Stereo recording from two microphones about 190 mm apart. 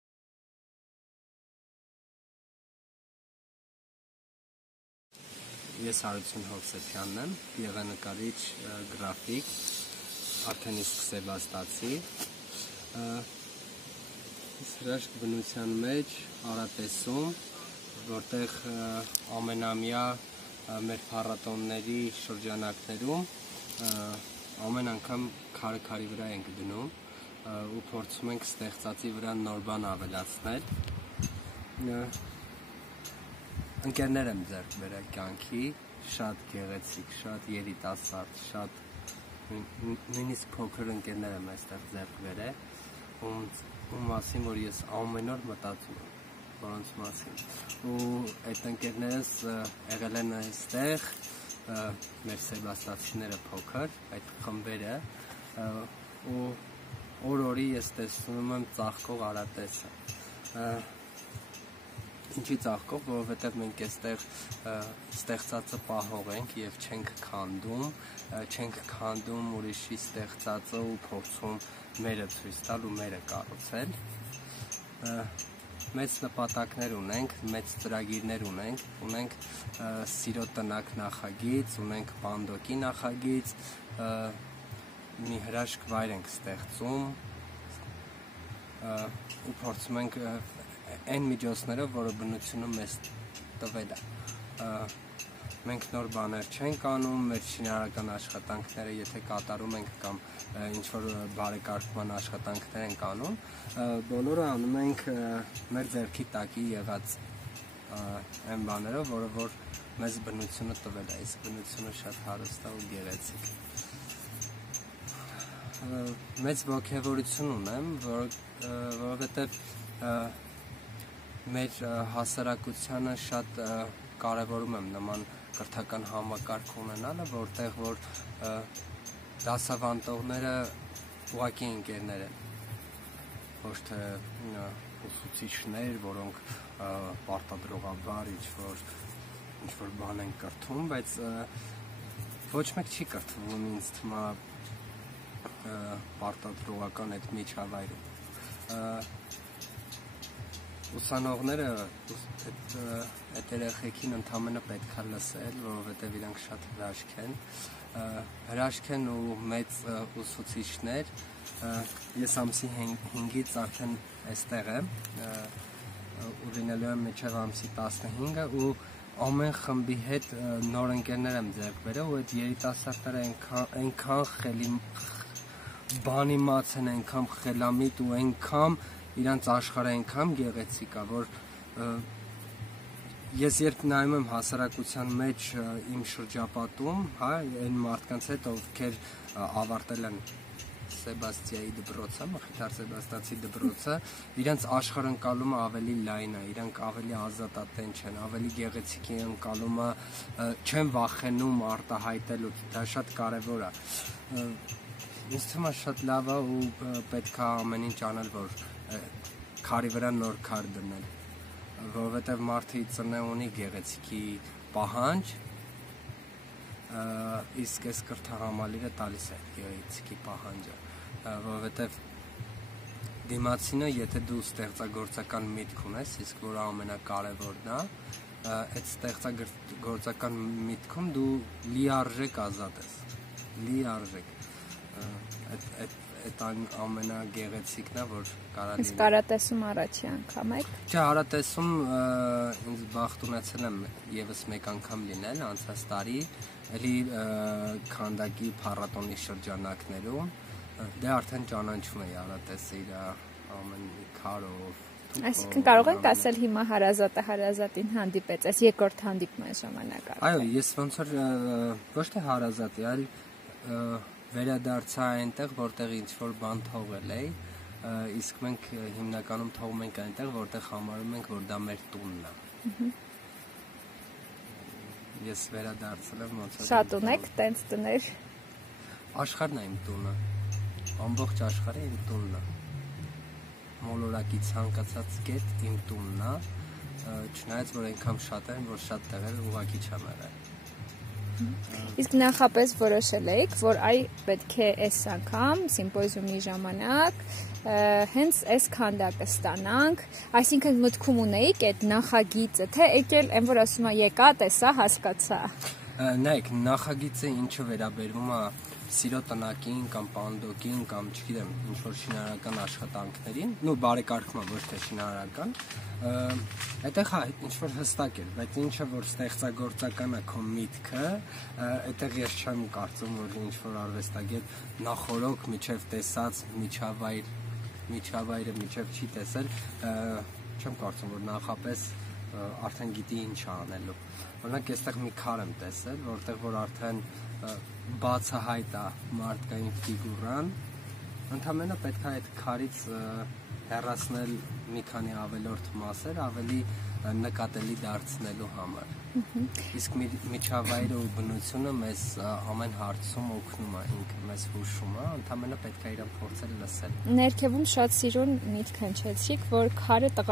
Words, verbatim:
Ես Հարություն Հովսեփյանն եմ, գեղանկարիչ, գրաֆիկ, արդեն իսկ սևաստացի։ Հրաշք բնության մեջ Արատեսում, որտեղ ամենամյա մեր փառատոնների շրջանակներում ամեն անգամ քարը-քարի վրա ենք դնում ու փորձում ենք ստեղծածի վրա նոր բան ավելացնել։ Ընկերներ եմ ձեռք բերել կյանքի, շատ գեղեցիկ, շատ երիտասարդ, շատ նույնիսկ փոքր ընկերներ եմ այստեղ ձեռք բերել, ում մասին, որ ես ամեն օր մտածում եմ, որոնց մասին։ Ու այդ ընկերներս եղել են այստեղ, մեր սևաստացիները փոքր, այդ խմբերը, ու օր-օրի ես տեսնում եմ ծաղկող Արատեսը։ Ինչի ծաղկող, որովհետև մենք այստեղ ստեղծածը պահող ենք և չենք քանդում, չենք քանդում ուրիշի ստեղծածը ու փորձում մերը ցույց տալ ու մերը կառուցել։ Մեծ նպատակներ ունենք, մեծ ծրագիրներ ունենք, ունենք սիրո տնակ նախագիծ, ունենք պանդոկի նախագիծ, մի հրաշք վայր ենք ստեղծում ու փորձում ենք այն միջոցներով, որը բնությունը մեզ տվել է։ Մենք նոր բաներ չենք անում, մեր շինարարական աշխատանքները, եթե կատարում ենք կամ ինչ-որ բարեկարգման աշխատանքներ ենք անում, բոլորը անում ենք մեր ձեռքի տակի եղած այն բաներով, որը որ մեզ բնությունը տվել է, իսկ բնությունը շատ հարուստ է ու գեղեցիկ։ Մեծ ոգևորություն ունեմ, որովհետև մեր հասարակությանը շատ կարևորում եմ նման կրթական համակարգ ունենալը, որտեղ որ դասավանդողները ուղղակի ընկերներ են, ոչ թե ուսուցիչներ, որոնք պարտադրողաբար ինչ-որ բան են կրթում, բայց ոչ մեկ չի կրթվում ինձ թվում է պարտադրողական այդ միջավայրում։ Ուսանողները այդ երեխեքին ընդամենը պետք է լսել, որովհետև իրանք շատ հրաշք են, հրաշք են ու մեծ ուսուցիչներ, ես ամսի հինգից արդեն այստեղ եմ, ու լինելու եմ մինչև ամսի տասնհինգը ու ամեն խմբի հետ նոր ընկերներ եմ ձեռք բերել ու այդ երիտասարդները այնքան խելի բանիմաց են, այնքան խելամիտ ու այնքան իրանց աշխարհը այնքան գեղեցիկ է, որ Ես երբ նայում եմ հասարակության մեջ իմ շրջապատում, հա, այն մարդկանց հետ, ովքեր ավարտել են Սեբաստիայի դպրոցը, Մխիթար Սեբաստացի դպրոցը, իրենց աշխարհընկալումը ավելի լայն է, իրանք ավելի ազատատենչ են, ավելի գեղեցիկ են ընկալումը, չեն վախենում արտահայտելու, դա շատ կարևոր է։ Ինձ թվում է շատ լավ է ու պետք է ամեն ինչ անել, որ քարի վրա նոր քար դնել, որովհետև մարդը ծնե ունի գեղեցիկի պահանջ, իսկ այս կրթահամալիրը տալիս է գեղեցիկի պահանջը, որովհետև դիմացինը, եթե դու ստեղծագործական միտք ունես, իսկ որը ամենակարևորն է, այդ ստեղծագործական միտքում դու լիարժեք ազատ ես, լիարժեք, այդ ամենագեղեցիկն է, որ կարա լինի։ Իսկ հարատեսում առաջի անգամ եք։ Չէ, հարատեսում ինձ բախտ ունեցել եմ ևս մեկ անգամ լինել անցած տարի, էլի քանդակի փառատոնի շրջանակներում, դե արդեն ճանաչում էի հարատեսը իր ամեն քարով։ Այսինքն կարող ենք ասել հիմա հարազատը հարազատին հանդիպեց, այս երկրորդ հանդիպման ժամանակ։ Այո, ես ոնց որ ոչ թե հարազատի, այլ վերադարձա այնտեղ, որտեղ ինչ-որ բան թողել էի, իսկ մենք հիմնականում թողում ենք այնտեղ, որտեղ համարում ենք, որ դա մեր տունն է։ Ես վերադարձել եմ ոնց որ։ Շատ ունեք տենց տներ։ Աշխարհն է իմ տունը։ Ամբողջ աշխարհը իմ տունն է։ Մոլորակի ցանկացած կետ իմ տունն է, չնայած որ այնքան շատ են, որ շատ տեղեր ուղղակի չեմ եղել։ Իսկ նախապես որոշել եք, որ այ պետք է այս անգամ սիմպոզիումի ժամանակ հենց այս քանդակը ստանանք, այսինքն մտքում ունեիք այդ նախագիծը, թե եկել այն որ ասում է եկա, տեսա, հասկացա։ Նայեք, նախագիծը ինչը վերաբերվում է սիրո տնակին կամ պանդոկին կամ չգիտեմ, ինչ որ շինարարական աշխատանքներին, նո բարեկարգման, ոչ թե շինարարական, այդտեղ հա ինչ որ հստակ էր, բայց ինչը որ ստեղծագործական է քո միտքը, այդտեղ ես չեմ կարծում, որ ինչ որ արվեստագետ նախորոք միջև տեսած միջավայր, միջավայրը միջև չի տեսել, չեմ կարծում, որ նախապես արդեն գիտի ինչ անելու։ Օրինակ այստեղ մի քար եմ տեսել, որտեղ որ արդեն բացահայտ է մարդկային ֆիգուրան, ընդամենը պետք է այդ քարից հեռացնել մի քանի ավելորդ մասեր, ավելի նկատելի դարձնելու համար։ Իսկ միջավայրը ու բնությունը մեզ ամեն հարցում օգնում է, ինքը մեզ հուշում է, ընդամենը պետք է իրեն փորձել լսել։ Ներքևում շատ սիրուն միտք հնչեցիք, որ քարը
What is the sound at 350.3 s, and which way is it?
Speech, 10° right (ahead or behind).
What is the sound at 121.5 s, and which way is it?
Speech, centre (ahead or behind).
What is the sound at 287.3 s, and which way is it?
Speech, centre (ahead or behind).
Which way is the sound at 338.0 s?
Centre (ahead or behind).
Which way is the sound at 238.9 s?
15° right (ahead or behind).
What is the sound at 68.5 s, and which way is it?
Speech, centre (ahead or behind).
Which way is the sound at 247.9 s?
Centre (ahead or behind).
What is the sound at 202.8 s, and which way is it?
Speech, centre (ahead or behind).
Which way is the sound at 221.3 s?
Centre (ahead or behind).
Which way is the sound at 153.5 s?
Centre (ahead or behind).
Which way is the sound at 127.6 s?
Centre (ahead or behind).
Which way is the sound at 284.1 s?
Centre (ahead or behind).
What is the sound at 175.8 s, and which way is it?
Speech, 5° left (ahead or behind).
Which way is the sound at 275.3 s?
5° right (ahead or behind).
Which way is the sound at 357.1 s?
20° right (ahead or behind).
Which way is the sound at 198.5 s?
Centre (ahead or behind).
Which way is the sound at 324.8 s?
5° right (ahead or behind).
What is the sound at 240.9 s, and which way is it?
Speech, centre (ahead or behind).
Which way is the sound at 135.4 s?
10° left (ahead or behind).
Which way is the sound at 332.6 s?
5° right (ahead or behind).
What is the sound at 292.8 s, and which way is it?
Speech, 20° right (ahead or behind).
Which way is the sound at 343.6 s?
5° right (ahead or behind).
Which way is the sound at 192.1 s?
Centre (ahead or behind).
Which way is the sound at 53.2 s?
5° left (ahead or behind).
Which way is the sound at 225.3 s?
Centre (ahead or behind).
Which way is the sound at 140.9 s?
5° left (ahead or behind).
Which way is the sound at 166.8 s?
5° left (ahead or behind).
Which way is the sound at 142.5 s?
Centre (ahead or behind).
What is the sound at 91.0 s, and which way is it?
Speech, centre (ahead or behind).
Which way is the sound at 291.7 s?
15° right (ahead or behind).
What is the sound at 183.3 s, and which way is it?
Speech, centre (ahead or behind).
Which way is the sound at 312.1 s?
Centre (ahead or behind).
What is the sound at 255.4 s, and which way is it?
A woman's voice, 10° right (ahead or behind).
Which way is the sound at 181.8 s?
Centre (ahead or behind).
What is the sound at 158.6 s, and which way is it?
Speech, centre (ahead or behind).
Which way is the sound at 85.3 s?
Centre (ahead or behind).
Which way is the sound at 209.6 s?
Centre (ahead or behind).